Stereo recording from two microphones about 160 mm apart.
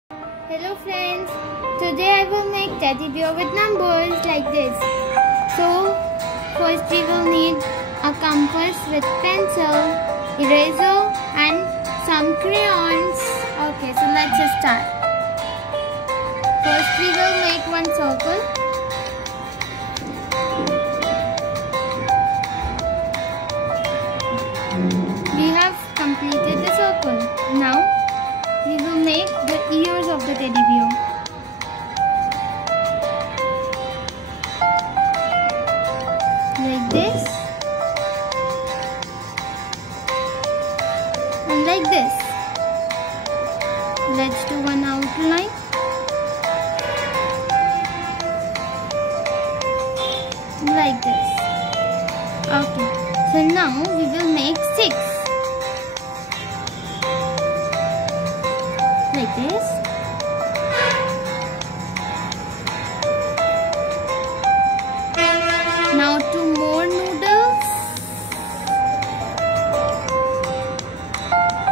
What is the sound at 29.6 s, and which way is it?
Music, 25° right (ahead or behind).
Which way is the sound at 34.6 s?
20° right (ahead or behind).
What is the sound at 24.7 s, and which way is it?
Music, 25° right (ahead or behind).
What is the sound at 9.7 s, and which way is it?
Speech, 25° right (ahead or behind).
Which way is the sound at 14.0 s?
90° right.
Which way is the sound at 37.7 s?
20° right (ahead or behind).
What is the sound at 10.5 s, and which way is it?
Child singing, 65° right (ahead or behind).